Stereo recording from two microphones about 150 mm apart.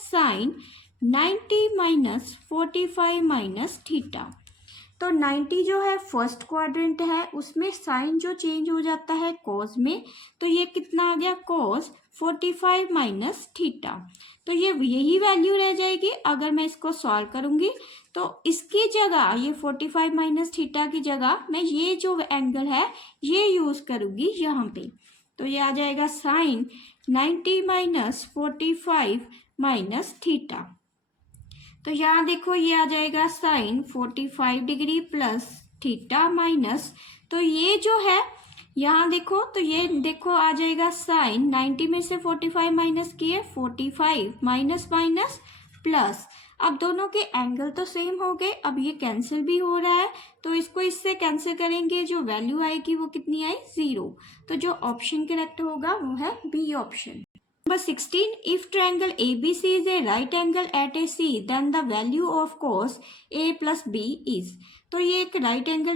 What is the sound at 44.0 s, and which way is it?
A woman's voice, 40° left (ahead or behind).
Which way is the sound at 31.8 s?
45° left (ahead or behind).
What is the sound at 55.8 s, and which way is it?
Speech, 25° left (ahead or behind).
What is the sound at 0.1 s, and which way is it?
A woman's voice, 40° left (ahead or behind).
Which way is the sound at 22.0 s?
35° left (ahead or behind).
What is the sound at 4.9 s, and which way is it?
A woman's voice, 20° left (ahead or behind).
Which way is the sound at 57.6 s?
40° left (ahead or behind).